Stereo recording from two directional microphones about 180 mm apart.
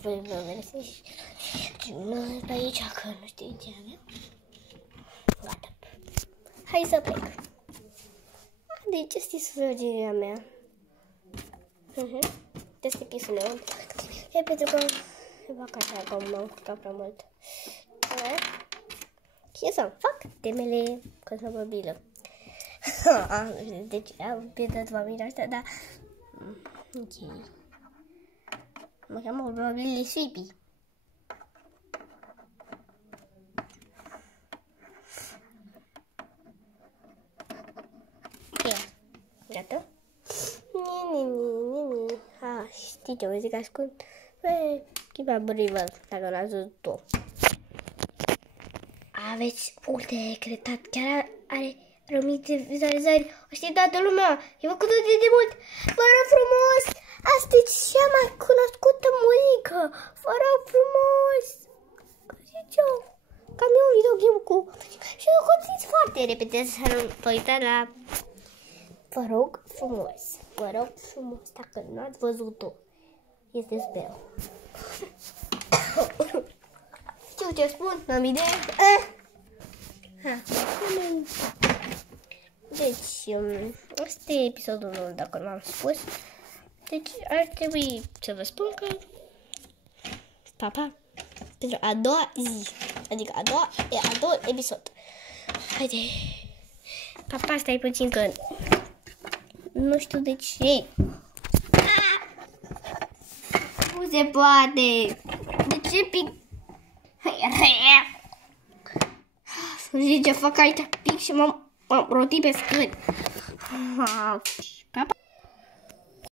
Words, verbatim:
va bene se non bayi çakırın işte diyeceğim. Hai să plec. De ce știi sărăgirea mea? Uh-huh. Este pisul meu. E pentru că e vacanța acum, m-am curcat prea mult. Și să-mi fac temele consumabilă. Deci am pierdut oamenii ăștia, dar... Ok. Mă cheamă probabil Sweepy. Gata? Ni, ni, ni, ni. Ah, știi ce mă zic ascult? Băi, Kebab Rival, dacă n-ați văzut-o. Aveți multe cretat, chiar are o mie de vizualizări. O știe toată lumea, e făcut-o de, de mult. Vă rog frumos, asta e cea mai cunoscută muzică. Vă rog frumos. Zice-o. Cam eu un videogame cu... Și eu conținți foarte repede să vă uitați la... Vă rog frumos, vă rog frumos, dacă nu ați văzut-o, este speu. Știu ce spun, n-am idee. Eh. Ha. Deci, um, este episodul unu, dacă nu am spus. Deci, ar trebui să vă spun că... Pa, pa! Pentru a doua zi, adică a doua, e a doua episod. Haide! Pa, pa, stai puțin că... Nu știu de ce. Nu se poate. De ce pic? Să zici ce fac aici, pic și m-am rotit pe scări.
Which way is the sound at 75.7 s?
30° left (ahead or behind).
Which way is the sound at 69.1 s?
10° right (ahead or behind).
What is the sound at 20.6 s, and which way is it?
Speech, 10° right (ahead or behind).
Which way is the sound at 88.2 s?
5° left (ahead or behind).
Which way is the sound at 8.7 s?
25° right (ahead or behind).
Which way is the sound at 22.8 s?
10° left (ahead or behind).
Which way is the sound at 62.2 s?
10° right (ahead or behind).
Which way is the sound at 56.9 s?
10° right (ahead or behind).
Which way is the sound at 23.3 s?
5° right (ahead or behind).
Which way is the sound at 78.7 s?
40° left (ahead or behind).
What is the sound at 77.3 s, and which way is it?
A child's voice, 25° left (ahead or behind).